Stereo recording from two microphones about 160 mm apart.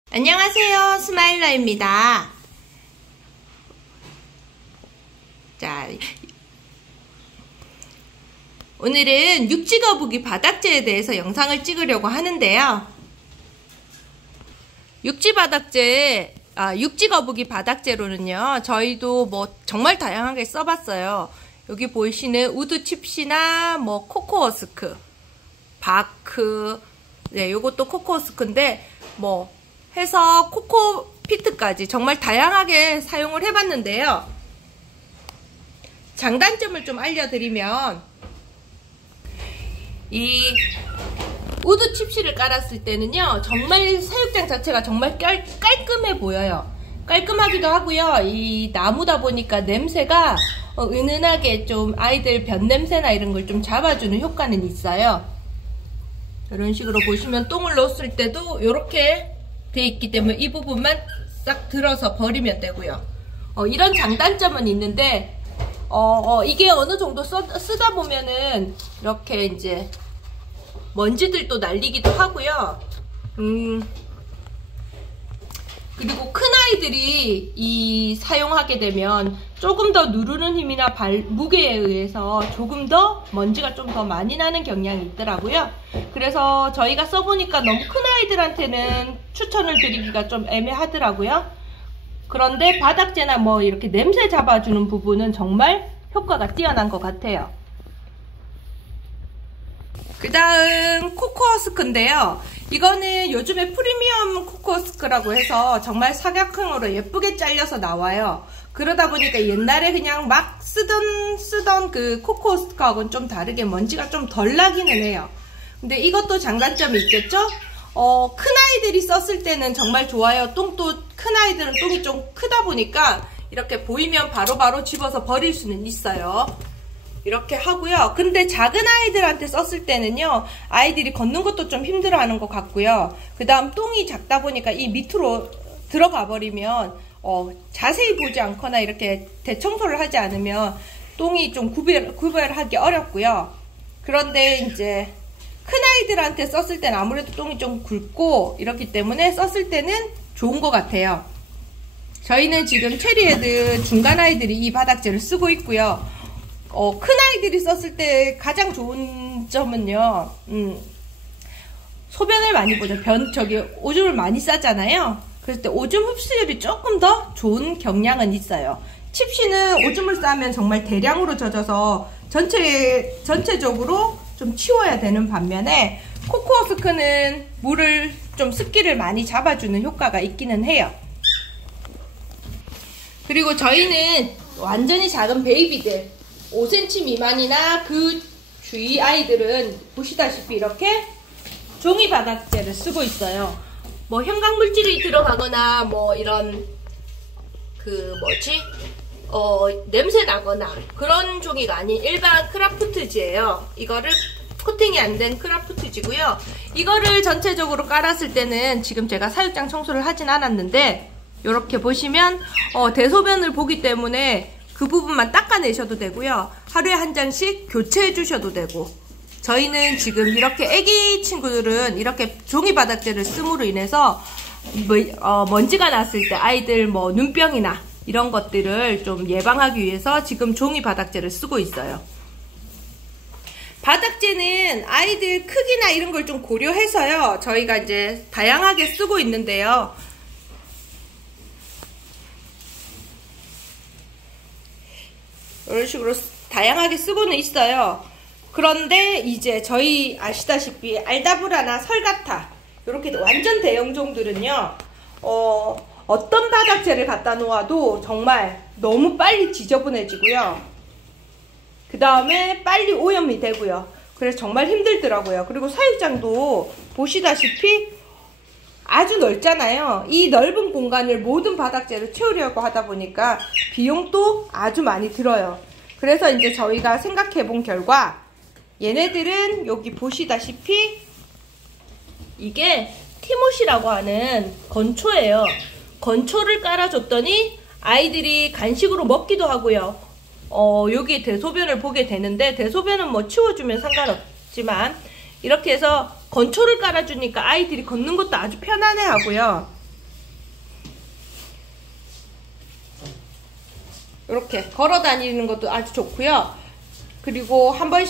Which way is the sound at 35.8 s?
10° right (ahead or behind).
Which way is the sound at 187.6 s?
30° right (ahead or behind).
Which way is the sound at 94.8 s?
35° right (ahead or behind).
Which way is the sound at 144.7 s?
5° right (ahead or behind).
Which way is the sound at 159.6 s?
10° right (ahead or behind).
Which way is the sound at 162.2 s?
20° right (ahead or behind).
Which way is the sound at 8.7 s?
5° right (ahead or behind).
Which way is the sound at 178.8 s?
15° right (ahead or behind).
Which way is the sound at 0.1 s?
5° right (ahead or behind).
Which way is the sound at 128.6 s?
60° right (ahead or behind).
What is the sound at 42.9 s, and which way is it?
Speech, 25° right (ahead or behind).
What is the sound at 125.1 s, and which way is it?
A woman's voice, 10° right (ahead or behind).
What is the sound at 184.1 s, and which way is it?
Speech, 15° right (ahead or behind).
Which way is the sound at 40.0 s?
10° right (ahead or behind).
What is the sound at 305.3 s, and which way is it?
Speech, 10° right (ahead or behind).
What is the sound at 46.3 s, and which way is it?
Speech, 10° right (ahead or behind).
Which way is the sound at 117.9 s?
25° right (ahead or behind).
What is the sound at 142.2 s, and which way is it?
Speech, 10° right (ahead or behind).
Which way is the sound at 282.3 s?
5° right (ahead or behind).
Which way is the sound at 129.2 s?
Centre (ahead or behind).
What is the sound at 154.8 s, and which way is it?
A woman's voice, 15° right (ahead or behind).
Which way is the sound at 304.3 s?
10° right (ahead or behind).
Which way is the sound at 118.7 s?
25° right (ahead or behind).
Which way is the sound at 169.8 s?
10° right (ahead or behind).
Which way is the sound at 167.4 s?
20° right (ahead or behind).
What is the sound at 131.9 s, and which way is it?
A woman's voice, 10° right (ahead or behind).